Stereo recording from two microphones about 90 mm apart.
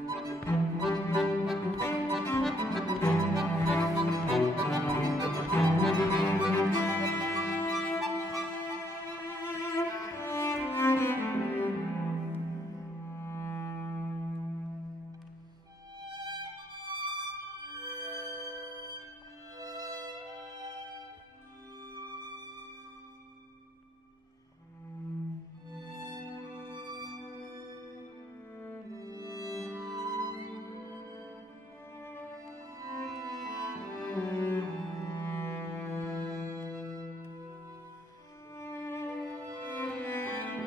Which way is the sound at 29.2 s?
40° left (ahead or behind).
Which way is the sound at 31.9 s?
25° left (ahead or behind).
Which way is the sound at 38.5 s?
30° left (ahead or behind).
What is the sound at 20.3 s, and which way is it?
Music, 55° right (ahead or behind).